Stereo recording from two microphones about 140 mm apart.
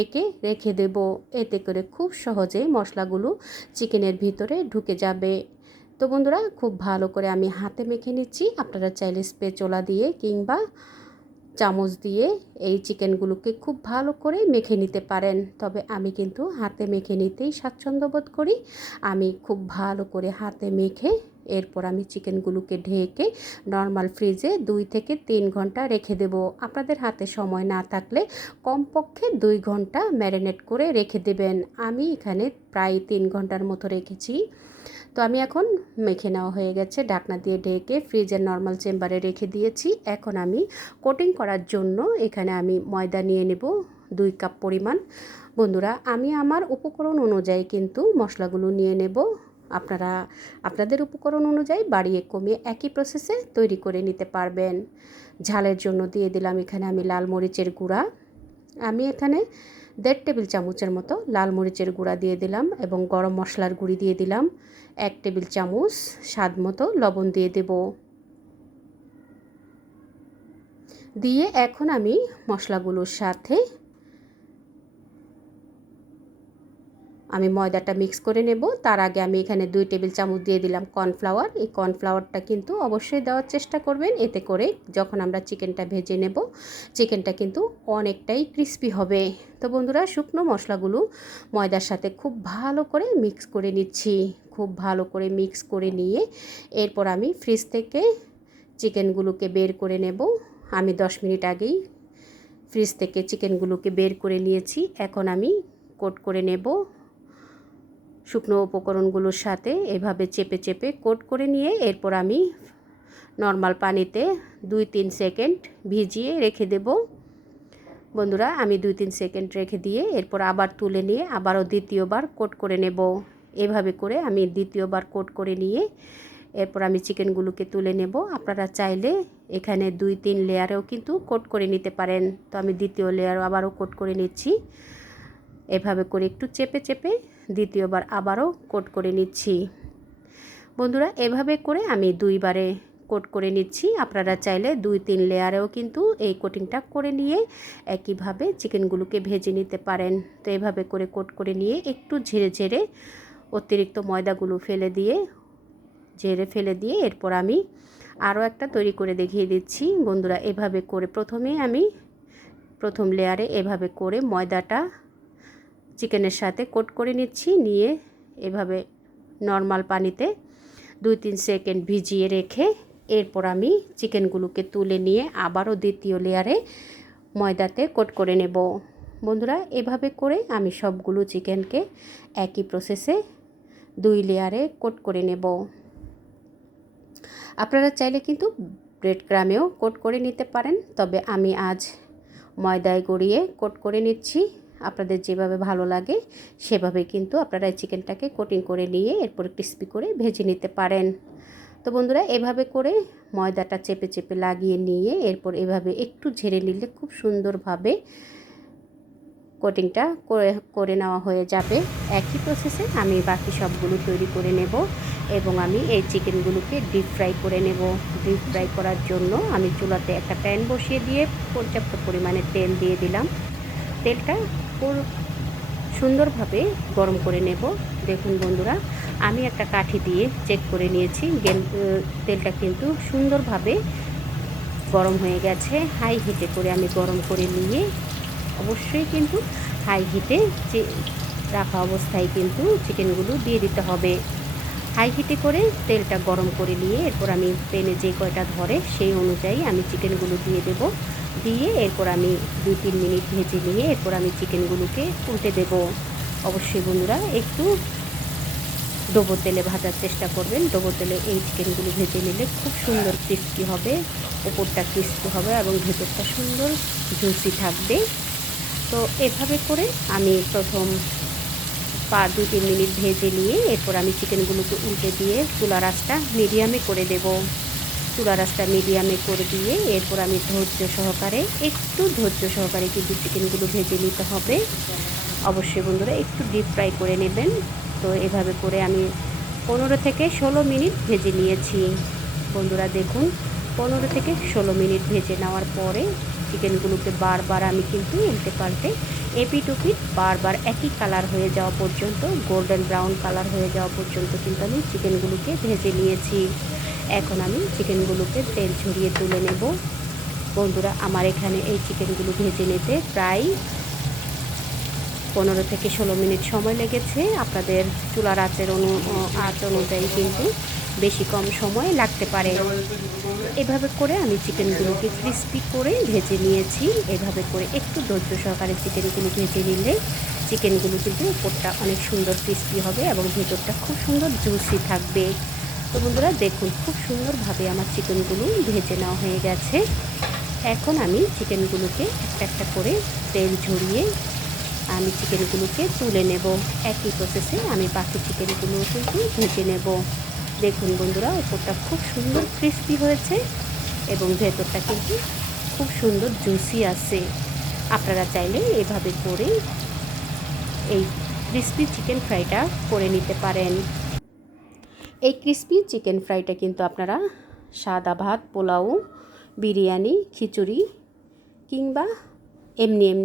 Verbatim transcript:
ঢেকে রেখে দেব। এতে করে খুব সহজেই মশলাগুলো চিকেনের ভিতরে ঢুকে যাবে। তো বন্ধুরা, খুব ভালো করে আমি হাতে মেখে নিচ্ছি। আপনারা চাইলে স্প্যাচুলা দিয়ে কিংবা চামচ দিয়ে এই চিকেনগুলোকে খুব ভালো করে মেখে নিতে পারেন, তবে আমি কিন্তু হাতে মেখে নিতেই স্বাচ্ছন্দ্য বোধ করি। আমি খুব ভালো করে হাতে মেখে এরপর আমি চিকেনগুলোকে ঢেকে নর্মাল ফ্রিজে দুই থেকে তিন ঘন্টা রেখে দেব। আপনাদের হাতে সময় না থাকলে কমপক্ষে দুই ঘন্টা ম্যারিনেট করে রেখে দেবেন। আমি এখানে প্রায় তিন ঘন্টার মতো রেখেছি। তো আমি এখন মেখে নেওয়া হয়ে গেছে, ঢাকনা দিয়ে ঢেকে ফ্রিজের নর্মাল চেম্বারে রেখে দিয়েছি। এখন আমি কোটিং করার জন্য এখানে আমি ময়দা নিয়ে নেব দুই কাপ পরিমাণ। বন্ধুরা, আমি আমার উপকরণ অনুযায়ী কিন্তু মশলাগুলো নিয়ে নেব। আপনারা আপনাদের উপকরণ অনুযায়ী বাড়িয়ে কমিয়ে একই প্রসেসে তৈরি করে নিতে পারবেন। ঝালের জন্য দিয়ে দিলাম এখানে আমি লাল মরিচের গুঁড়া। আমি এখানে দেড় টেবিল চামচের মতো লাল মরিচের গুঁড়া দিয়ে দিলাম এবং গরম মশলার গুঁড়ি দিয়ে দিলাম এক টেবিল চামচ। স্বাদ মতো লবণ দিয়ে দেব। দিয়ে এখন আমি মশলাগুলোর সাথে আমি ময়দাটা মিক্স করে নেব। তার আগে আমি এখানে দুই টেবিল চামচ দিয়ে দিলাম কর্নফ্লাওয়ার। এই কর্নফ্লাওয়ারটা কিন্তু অবশ্যই দেওয়ার চেষ্টা করবেন, এতে করে যখন আমরা চিকেনটা ভেজে নেব চিকেনটা কিন্তু অনেকটাই ক্রিস্পি হবে। তো বন্ধুরা, শুকনো মশলাগুলো ময়দার সাথে খুব ভালো করে মিক্স করে নিচ্ছি। খুব ভালো করে মিক্স করে নিয়ে এরপর আমি ফ্রিজ থেকে চিকেনগুলোকে বের করে নেব। আমি দশ মিনিট আগেই ফ্রিজ থেকে চিকেনগুলোকে বের করে নিয়েছি। এখন আমি কোট করে নেব। শুকনো উপকরণগুলোর সাথে এভাবে চেপে চেপে কোট করে নিয়ে এরপর আমি নর্মাল পানিতে দুই তিন সেকেন্ড ভিজিয়ে রেখে দেব। বন্ধুরা, আমি দুই তিন সেকেন্ড রেখে দিয়ে এরপর আবার তুলে নিয়ে আবারও দ্বিতীয়বার কোট করে নেব। এভাবে করে আমি দ্বিতীয়বার কোট করে নিয়ে এরপর আমি চিকেনগুলোকে তুলে নেব। আপনারা চাইলে এখানে দুই তিন লেয়ারেও কিন্তু কোট করে নিতে পারেন। তো আমি দ্বিতীয় লেয়ারও আবারও কোট করে নিচ্ছি। এভাবে করে একটু চেপে চেপে দ্বিতীয়বার আবারও কোট করে নিচ্ছি। বন্ধুরা, এভাবে করে আমি দুইবারে কোট করে নিচ্ছি। আপনারা চাইলে দুই তিন লেয়ারেও কিন্তু এই কোটিংটা করে নিয়ে একইভাবে চিকেনগুলোকে ভেজে নিতে পারেন। তো এভাবে করে কোট করে নিয়ে একটু ঝেড়ে ঝেড়ে অতিরিক্ত ময়দাগুলো ফেলে দিয়ে ঝেড়ে ফেলে দিয়ে এরপর আমি আরও একটা তৈরি করে দেখিয়ে দিচ্ছি। বন্ধুরা, এভাবে করে প্রথমে আমি প্রথম লেয়ারে এভাবে করে ময়দাটা চিকেনের সাথে কোট করে নিচ্ছি। নিয়ে এভাবে নর্মাল পানিতে দুই তিন সেকেন্ড ভিজিয়ে রেখে এরপর আমি চিকেনগুলোকে তুলে নিয়ে আবারও দ্বিতীয় লেয়ারে ময়দাতে কোট করে নেব। বন্ধুরা, এভাবে করে আমি সবগুলো চিকেনকে একই প্রসেসে দুই লেয়ারে কোট করে নেব। আপনারা চাইলে কিন্তু ব্রেড ক্রামেও কোট করে নিতে পারেন, তবে আমি আজ ময়দায় গড়িয়ে কোট করে নিচ্ছি। আপনাদের যেভাবে ভালো লাগে সেভাবে কিন্তু আপনারা এই চিকেনটাকে কোটিং করে নিয়ে এরপর ক্রিস্পি করে ভেজে নিতে পারেন। তো বন্ধুরা, এভাবে করে ময়দাটা চেপে চেপে লাগিয়ে নিয়ে এরপর এভাবে একটু ঝেড়ে নিলে খুব সুন্দরভাবে কোটিংটা করে করে নেওয়া হয়ে যাবে। একই প্রসেসে আমি বাকি সবগুলো তৈরি করে নেব এবং আমি এই চিকেনগুলোকে ডিপ ফ্রাই করে নেব। ডিপ ফ্রাই করার জন্য আমি চুলাতে একটা প্যান বসিয়ে দিয়ে পর্যাপ্ত পরিমাণে তেল দিয়ে দিলাম। তেলটা পুরো সুন্দরভাবে গরম করে নেব। দেখুন বন্ধুরা, আমি একটা কাঠি দিয়ে চেক করে নিয়েছি, তেলটা কিন্তু সুন্দরভাবে গরম হয়ে গেছে। হাই হিটে করে আমি গরম করে নিয়ে, অবশ্যই কিন্তু হাই হিটে রাখা অবস্থায় কিন্তু চিকেনগুলো দিয়ে দিতে হবে। হাই হিটে করে তেলটা গরম করে নিয়ে এরপর আমি প্যানে যে কয়টা ধরে সেই অনুযায়ী আমি চিকেনগুলো দিয়ে দেব। দিয়ে এরপর আমি দুই তিন মিনিট ভেজে নিয়ে এরপর আমি চিকেনগুলোকে উল্টে দেব। অবশ্যই বন্ধুরা একটু ডুবো তেলে ভাজার চেষ্টা করবেন। ডুবো তেলে এই চিকেনগুলো ভেজে নিলে খুব সুন্দর ক্রিস্পি হবে, ওপরটা ক্রিস্পি হবে এবং ভেতরটা সুন্দর জুসি থাকবে। তো এভাবে করে আমি প্রথম পা দুই তিন মিনিট ভেজে নিয়ে এরপর আমি চিকেনগুলোকে উল্টে দিয়ে চুলার আঁচটা মিডিয়ামে করে দেব। চুলার আঁচটা মিডিয়ামে করে দিয়ে এরপর আমি ধৈর্য সহকারে একটু ধৈর্য সহকারে কিন্তু চিকেনগুলো ভেজে নিতে হবে। অবশ্যই বন্ধুরা একটু ডিপ ফ্রাই করে নেবেন। তো এভাবে করে আমি পনেরো থেকে ষোলো মিনিট ভেজে নিয়েছি। বন্ধুরা দেখুন, পনেরো থেকে ষোলো মিনিট ভেজে নেওয়ার পরে চিকেনগুলোকে বারবার আমি কিন্তু উল্টে পাল্টে এপিট ওপিট বারবার একই কালার হয়ে যাওয়া পর্যন্ত, গোল্ডেন ব্রাউন কালার হয়ে যাওয়া পর্যন্ত কিন্তু আমি চিকেনগুলোকে ভেজে নিয়েছি। এখন আমি চিকেনগুলোকে তেল ঝরিয়ে তুলে নেব। বন্ধুরা, আমার এখানে এই চিকেনগুলো ভেজে নিতে প্রায় পনেরো থেকে ষোলো মিনিট সময় লেগেছে। আপনাদের চুলার আঁচের অনু আঁচ অনুযায়ী কিন্তু বেশি কম সময় লাগতে পারে। এভাবে করে আমি চিকেনগুলোকে ক্রিস্পি করে ভেজে নিয়েছি। এভাবে করে একটু ধৈর্য সহকারে চিকেনগুলো ভেজে নিলে চিকেনগুলো কিন্তু উপরটা অনেক সুন্দর ক্রিস্পি হবে এবং ভেতরটা খুব সুন্দর জুসি থাকবে। তো বন্ধুরা দেখুন, খুব সুন্দরভাবে আমার চিকেনগুলো ভেজে নেওয়া হয়ে গেছে। এখন আমি চিকেনগুলোকে একটা একটা করে তেল ঝরিয়ে আমি চিকেনগুলোকে তুলে নেব। একই প্রসেসে আমি বাকি চিকেনগুলো কিন্তু ভেজে নেব। দেখুন বন্ধুরা, উপরটা খুব সুন্দর ক্রিস্পি হয়েছে এবং ভেতরটা কিন্তু খুব সুন্দর জুসি আছে। আপনারা চাইলে এভাবে করে এই ক্রিস্পি চিকেন ফ্রাইটা করে নিতে পারেন। এই ক্রিস্পি চিকেন ফ্রাইটা কিন্তু আপনারা সাদা ভাত, পোলাও, বিরিয়ানি, খিচুড়ি কিংবা এমনি এমনি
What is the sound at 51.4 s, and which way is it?
A woman's voice, 15° right (ahead or behind).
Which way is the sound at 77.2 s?
20° right (ahead or behind).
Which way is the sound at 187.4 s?
20° right (ahead or behind).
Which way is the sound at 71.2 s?
25° right (ahead or behind).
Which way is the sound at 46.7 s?
20° right (ahead or behind).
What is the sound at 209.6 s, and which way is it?
A woman's voice, 15° right (ahead or behind).